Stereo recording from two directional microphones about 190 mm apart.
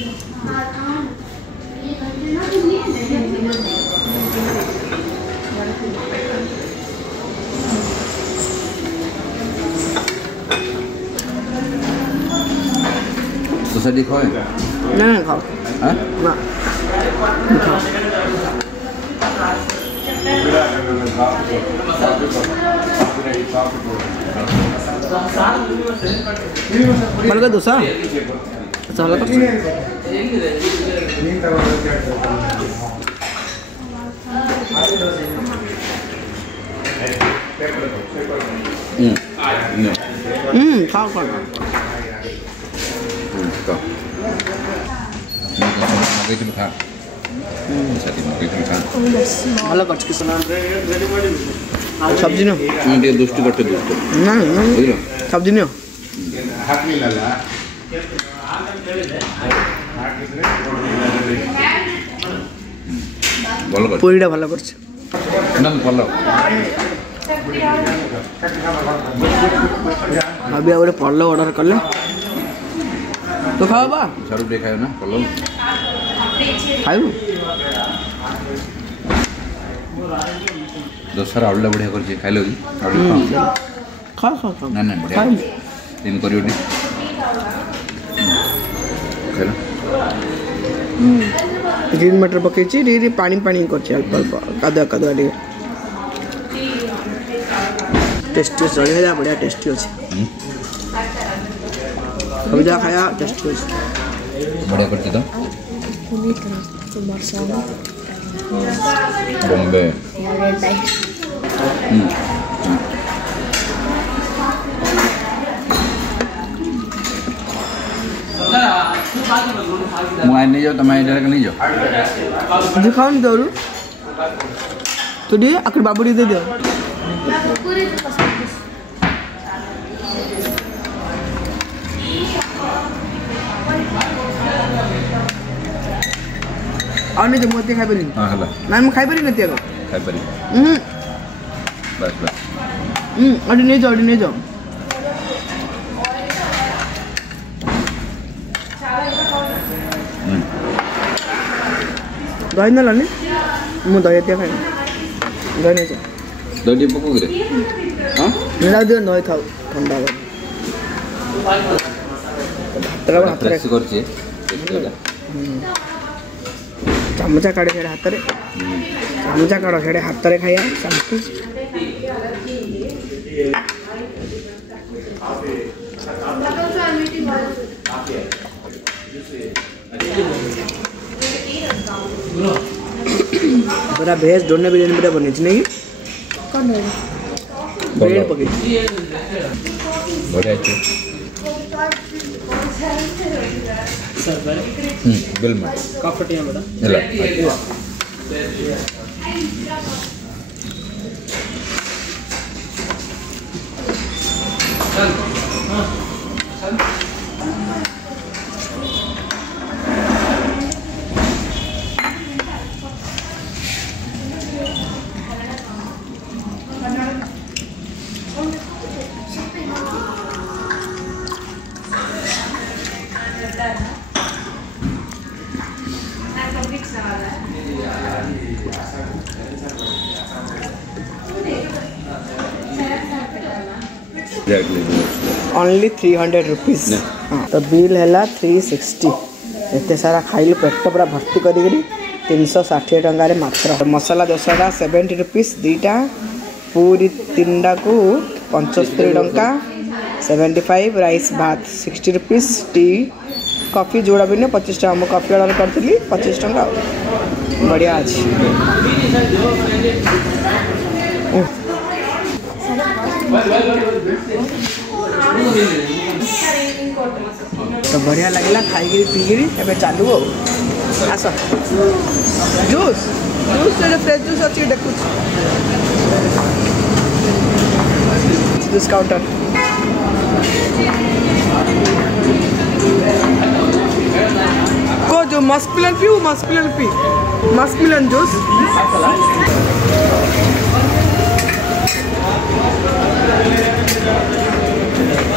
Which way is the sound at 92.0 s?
20° right (ahead or behind).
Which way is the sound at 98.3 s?
15° left (ahead or behind).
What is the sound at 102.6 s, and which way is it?
Speech, 15° left (ahead or behind).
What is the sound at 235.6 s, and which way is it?
Speech, 5° left (ahead or behind).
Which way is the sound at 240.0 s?
15° right (ahead or behind).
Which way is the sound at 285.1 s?
5° left (ahead or behind).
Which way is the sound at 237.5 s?
15° right (ahead or behind).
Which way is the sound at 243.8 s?
5° left (ahead or behind).